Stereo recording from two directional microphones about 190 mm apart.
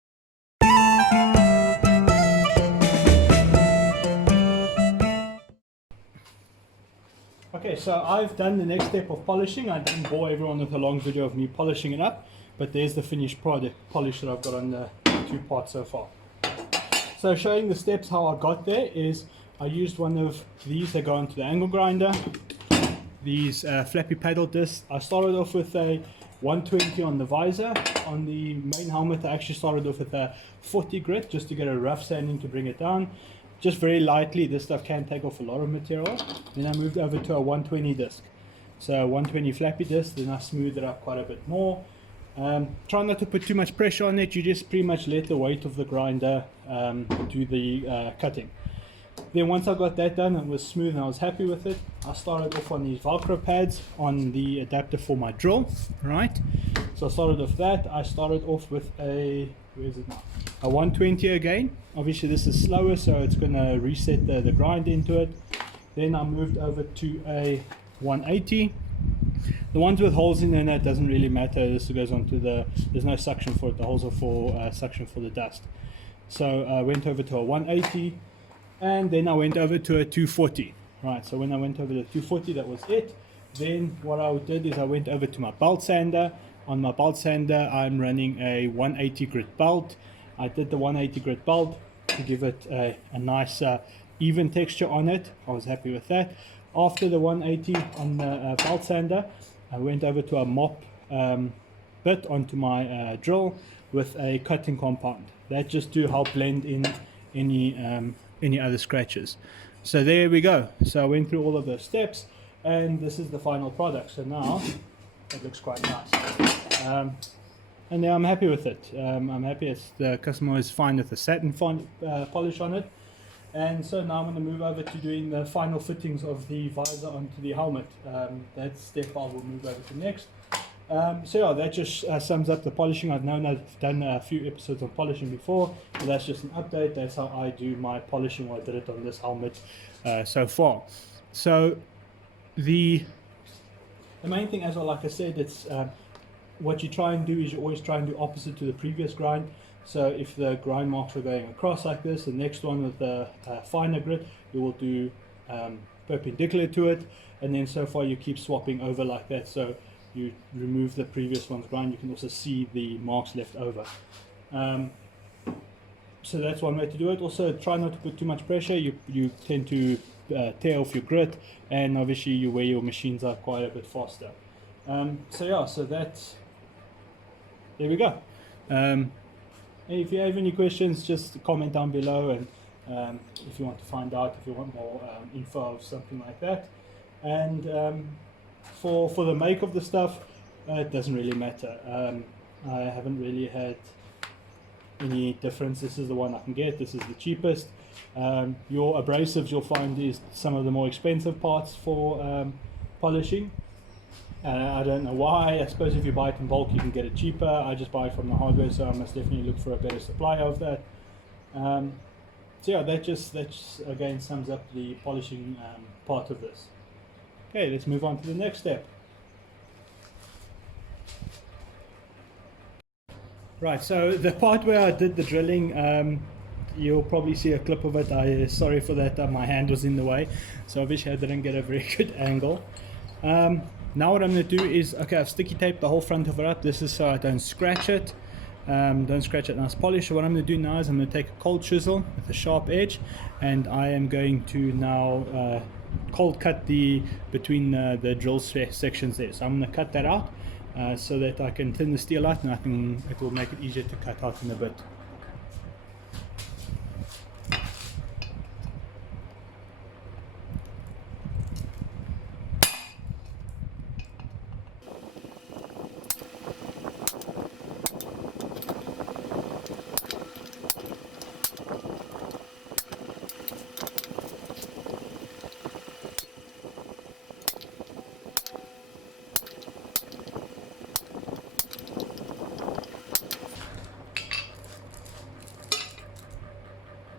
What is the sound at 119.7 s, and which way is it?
Speech, 45° right (ahead or behind).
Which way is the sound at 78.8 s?
30° right (ahead or behind).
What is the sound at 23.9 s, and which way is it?
Speech, 55° right (ahead or behind).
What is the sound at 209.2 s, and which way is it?
Speech, 35° right (ahead or behind).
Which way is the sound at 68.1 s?
45° right (ahead or behind).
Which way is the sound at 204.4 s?
35° right (ahead or behind).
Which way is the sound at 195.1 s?
35° right (ahead or behind).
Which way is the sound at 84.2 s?
30° right (ahead or behind).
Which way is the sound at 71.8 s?
40° right (ahead or behind).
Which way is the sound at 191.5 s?
35° right (ahead or behind).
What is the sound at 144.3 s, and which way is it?
Speech, 30° right (ahead or behind).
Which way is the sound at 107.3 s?
40° right (ahead or behind).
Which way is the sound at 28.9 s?
35° right (ahead or behind).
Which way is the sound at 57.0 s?
35° right (ahead or behind).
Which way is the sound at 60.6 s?
40° right (ahead or behind).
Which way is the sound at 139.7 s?
45° right (ahead or behind).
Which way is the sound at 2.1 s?
Centre (ahead or behind).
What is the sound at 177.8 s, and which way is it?
Speech, 40° right (ahead or behind).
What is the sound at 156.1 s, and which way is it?
Speech, 35° right (ahead or behind).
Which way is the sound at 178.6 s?
55° right (ahead or behind).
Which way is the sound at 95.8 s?
45° right (ahead or behind).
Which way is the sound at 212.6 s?
35° right (ahead or behind).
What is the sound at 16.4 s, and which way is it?
Cutlery, centre (ahead or behind).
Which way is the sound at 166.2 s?
35° right (ahead or behind).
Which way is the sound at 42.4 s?
30° right (ahead or behind).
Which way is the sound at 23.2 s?
50° right (ahead or behind).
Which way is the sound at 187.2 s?
35° right (ahead or behind).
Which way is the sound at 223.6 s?
50° right (ahead or behind).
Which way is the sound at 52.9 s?
30° right (ahead or behind).